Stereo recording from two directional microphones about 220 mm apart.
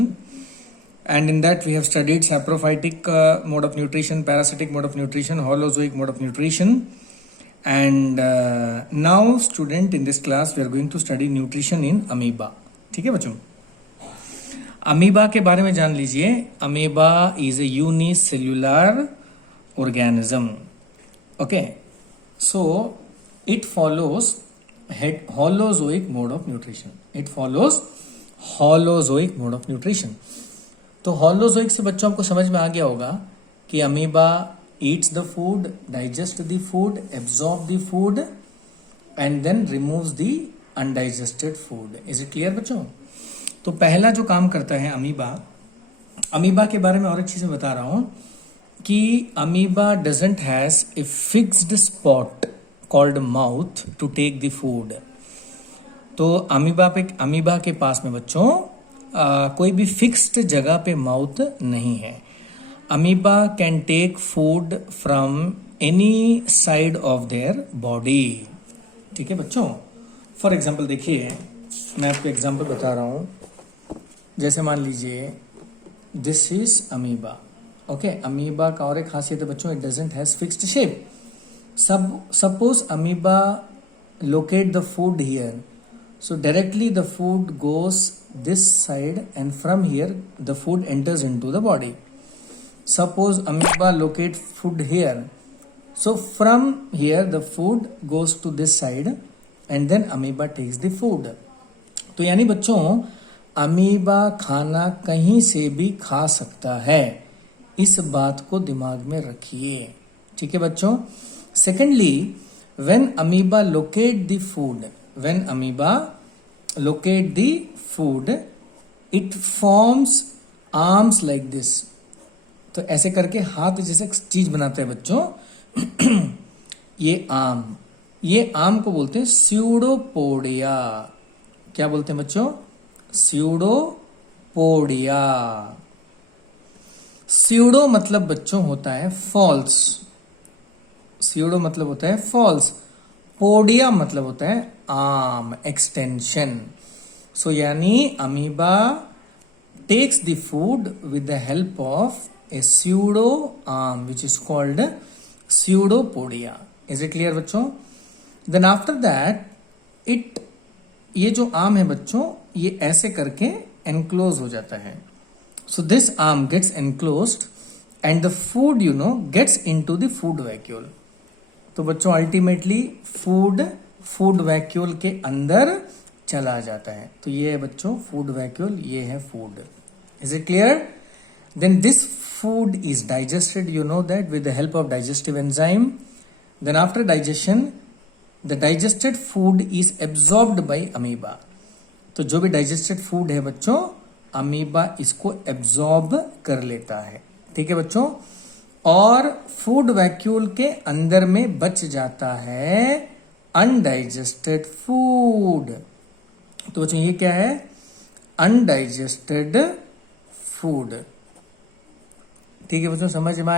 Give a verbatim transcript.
and in that we have studied saprophytic uh, mode of nutrition, parasitic mode of nutrition, holozoic mode of nutrition. And uh, now student, in this class we are going to study nutrition in amoeba. ठीक है बच्चों, amoeba के बारे में जान लीजिए. Amoeba is a unicellular organism. Okay, so it follows head holozoic mode of nutrition. It follows holozoic mode of nutrition. तो holozoic से बच्चों आपको समझ में आ गया होगा कि amoeba eats the food, digests the food, absorbs the food and then removes the undigested food. Is it clear बच्चों? तो पहला जो काम करता है अमीबा, अमीबा के बारे में और एक चीज मैं बता रहा हूं कि amoeba doesn't has a fixed spot called mouth to take the food. तो अमीबा पे अमीबा के पास में बच्चों आ, कोई भी फिक्स्ड जगह पे माउथ नहीं है. Amoeba can take food from any side of their body. ठीक है बच्चों, फॉर एग्जाम्पल देखिए, मैं आपको एग्जाम्पल बता रहा हूं. जैसे मान लीजिए this is amoeba. Okay, amoeba का और एक खासियत है बच्चों, it doesn't has fixed shape. सब suppose amoeba locate the food here, so directly the food goes this side and from here the food enters into the body. Suppose amoeba locate food here, so from here the food goes to this side and then amoeba takes the food. तो यानी बच्चों amoeba खाना कहीं से भी खा सकता है, इस बात को दिमाग में रखिए. ठीक है बच्चों. Secondly, when amoeba locate the food, when amoeba locate the food, it forms arms like this. तो ऐसे करके हाथ जैसे चीज बनाता है बच्चों. ये आर्म, ये आर्म को बोलते हैं स्यूडोपोडिया. क्या बोलते हैं बच्चों? स्यूडोपोडिया. स्यूडो मतलब बच्चों होता है फॉल्स. स्यूडो मतलब होता है फॉल्स. पोडिया मतलब होता है आर्म, एक्सटेंशन. सो यानी amoeba takes the food with the help of A pseudo arm which is called pseudopodia. Is it clear बच्चों? देन आफ्टर दैट इट, ये जो आर्म है बच्चों, ये ऐसे करके एनक्लोज हो जाता है. So this arm gets enclosed and the food you know gets into the food vacuole. तो बच्चों अल्टीमेटली फूड फूड वैक्यूल के अंदर चला जाता है. तो ये है बच्चों फूड वैक्यूल, ये है food. Is it clear? Then this food is digested, you know that, with the help of digestive enzyme. Then after digestion the digested food is absorbed bye amoeba. तो जो भी डाइजेस्टेड फूड है बच्चों, amoeba इसको absorb कर लेता है. ठीक है बच्चों, और फूड वैक्यूल के अंदर में बच जाता है अनडाइजेस्टेड फूड. तो बच्चों ये क्या है? Undigested food. ठीक है बच्चों, समझ में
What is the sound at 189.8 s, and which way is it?
Speech, 20° right (ahead or behind).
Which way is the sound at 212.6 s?
15° right (ahead or behind).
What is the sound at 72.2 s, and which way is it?
Speech, 25° right (ahead or behind).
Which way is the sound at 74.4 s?
15° right (ahead or behind).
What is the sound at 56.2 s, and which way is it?
Speech, 25° right (ahead or behind).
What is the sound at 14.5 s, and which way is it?
A man's voice, 35° right (ahead or behind).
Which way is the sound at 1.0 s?
30° right (ahead or behind).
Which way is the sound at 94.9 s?
15° right (ahead or behind).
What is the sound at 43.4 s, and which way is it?
Speech, 35° right (ahead or behind).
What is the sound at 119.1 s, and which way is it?
A woman's voice, 20° right (ahead or behind).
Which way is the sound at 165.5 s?
20° right (ahead or behind).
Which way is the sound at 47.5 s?
30° right (ahead or behind).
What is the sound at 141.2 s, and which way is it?
Speech, 20° right (ahead or behind).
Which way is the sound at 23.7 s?
20° right (ahead or behind).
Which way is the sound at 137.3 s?
20° right (ahead or behind).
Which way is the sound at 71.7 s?
25° right (ahead or behind).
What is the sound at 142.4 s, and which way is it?
Speech, 20° right (ahead or behind).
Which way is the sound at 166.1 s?
20° right (ahead or behind).